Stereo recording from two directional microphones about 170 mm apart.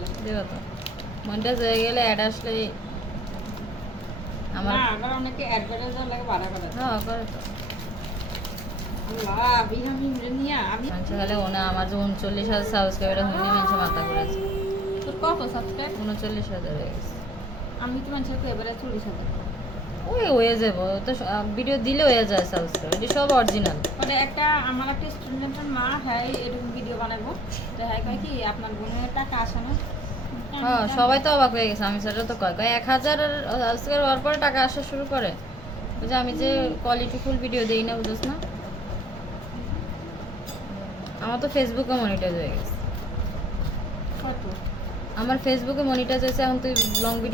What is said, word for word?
দেখো তো মনটা হয়ে গেলে অ্যাড আসলে আমার আবার অনেকে অ্যাডভার্টাইজ লাগে বাড়া করে হ্যাঁ করে তো আল্লাহ বিহামি মিনিয়া আমি তাহলে ওনা আমার যে উনচল্লিশ হাজার সাবস্ক্রাইবার হইনি মেনছে মাথা করেছে তোর কত সাবস্ক্রাইব উনচল্লিশ হাজার হয়ে গেছে আমি তো মানুষের তো এবারে চল্লিশ হাজার ওই হয়ে যাবো তো ভিডিও দিলে হয়ে যায় সাবস্ক্রাইব এটা সব অরিজিনাল মানে একটা আমার একটা স্টুডেন্টের মা হ্যাঁ এরকম ভিডিও বানাবো তো হ্যাঁ কয় কি আপনার বোনের টাকা আসে না হ্যাঁ সবাই তো অবাক হয়ে গেছে আমি সেটা তো কয় কয় এক হাজার সাবস্ক্রাইব হওয়ার পরে টাকা আসা শুরু করে বুঝে আমি যে কোয়ালিটিফুল ভিডিও দেই না বুঝছ না আমার তো ফেসবুকে মনিটাইজ হয়ে গেছে কত আমার ফেসবুকে মনিটাইজ হয়েছে এখন তুই লং ভিডিও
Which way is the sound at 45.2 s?
20° left (ahead or behind).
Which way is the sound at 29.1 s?
35° left (ahead or behind).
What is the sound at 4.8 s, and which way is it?
A woman's voice, 35° left (ahead or behind).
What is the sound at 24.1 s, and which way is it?
A woman's voice, 30° left (ahead or behind).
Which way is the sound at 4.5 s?
20° left (ahead or behind).